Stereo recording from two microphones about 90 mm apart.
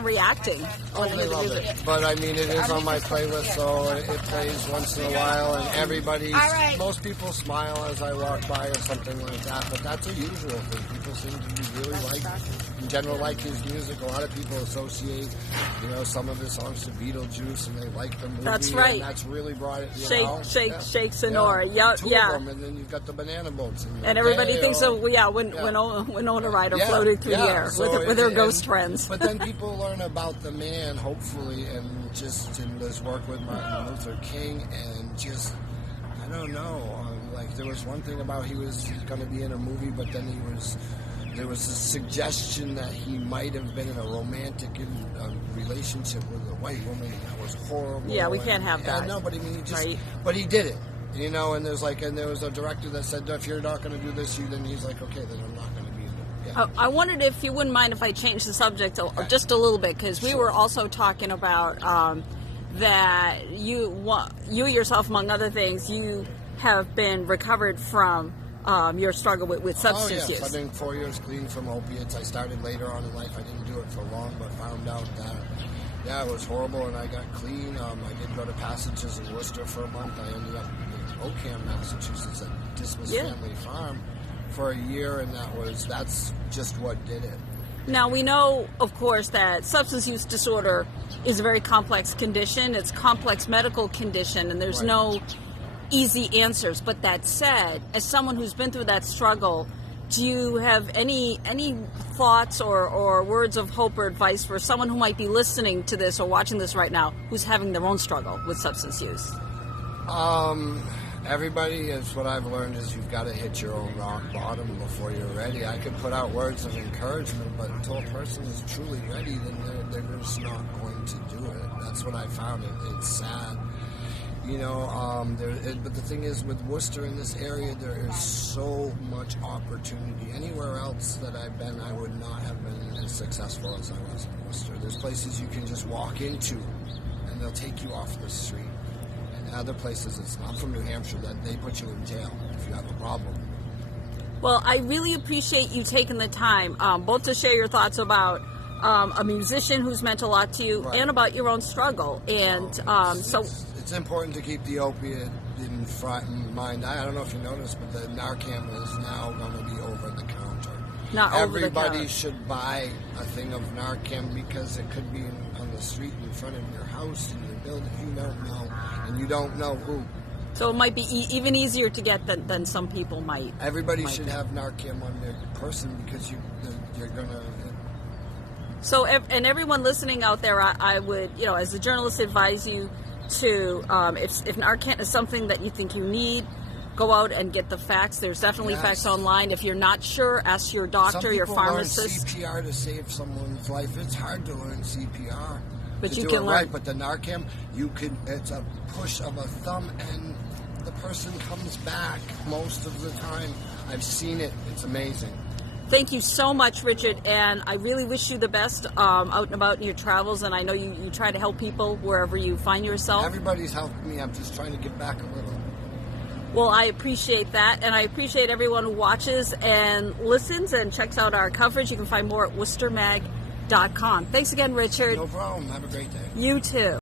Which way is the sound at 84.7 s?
10° left (ahead or behind).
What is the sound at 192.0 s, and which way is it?
Speech, centre (ahead or behind).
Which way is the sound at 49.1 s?
Centre (ahead or behind).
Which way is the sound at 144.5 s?
30° left (ahead or behind).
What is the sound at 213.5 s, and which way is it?
Speech, centre (ahead or behind).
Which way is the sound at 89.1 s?
35° left (ahead or behind).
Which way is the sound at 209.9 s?
45° left (ahead or behind).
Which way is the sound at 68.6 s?
30° left (ahead or behind).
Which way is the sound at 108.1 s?
35° left (ahead or behind).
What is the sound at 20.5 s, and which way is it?
Speech, 35° left (ahead or behind).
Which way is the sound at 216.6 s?
35° left (ahead or behind).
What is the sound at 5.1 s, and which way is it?
Speech, 15° left (ahead or behind).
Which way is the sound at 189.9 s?
45° left (ahead or behind).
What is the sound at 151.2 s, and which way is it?
Speech, 40° left (ahead or behind).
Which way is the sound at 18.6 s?
35° left (ahead or behind).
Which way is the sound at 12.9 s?
Centre (ahead or behind).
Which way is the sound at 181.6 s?
30° left (ahead or behind).